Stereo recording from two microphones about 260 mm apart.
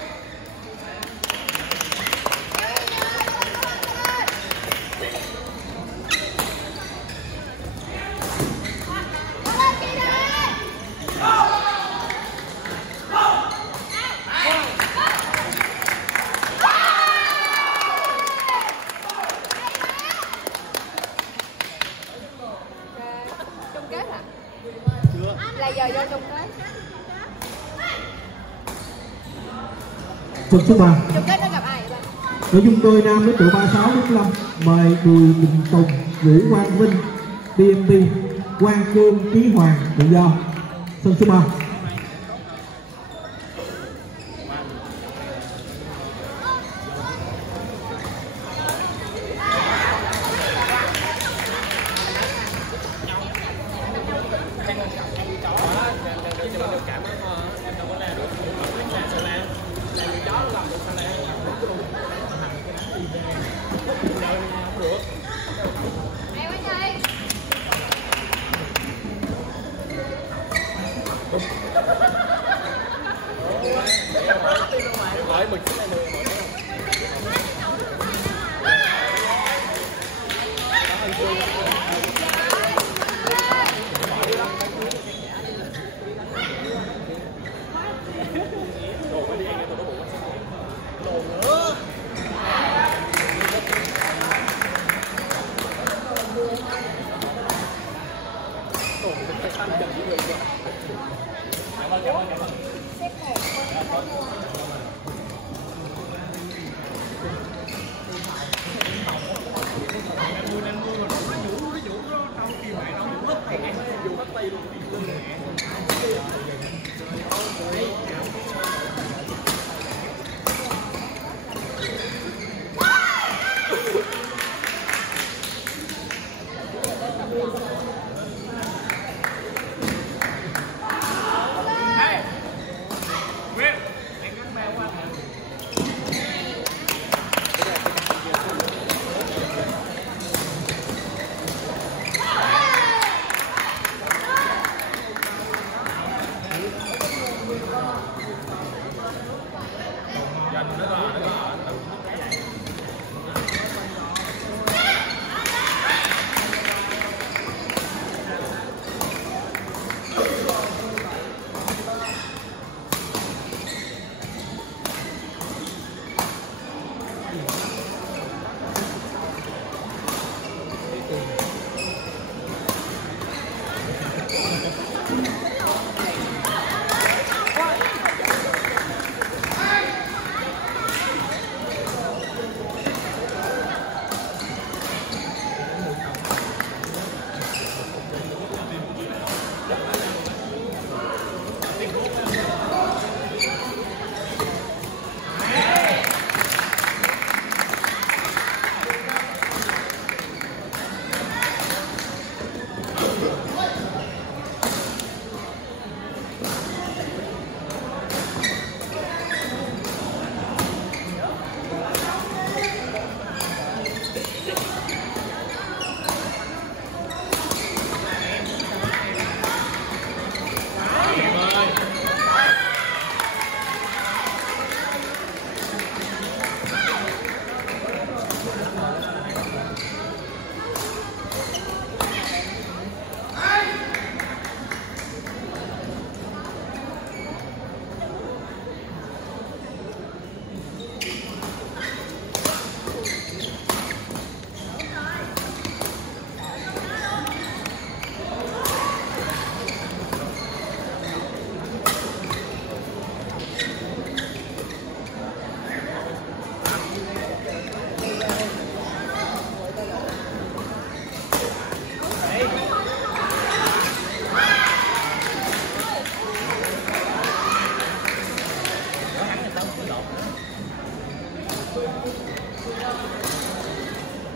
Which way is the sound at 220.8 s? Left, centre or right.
Right.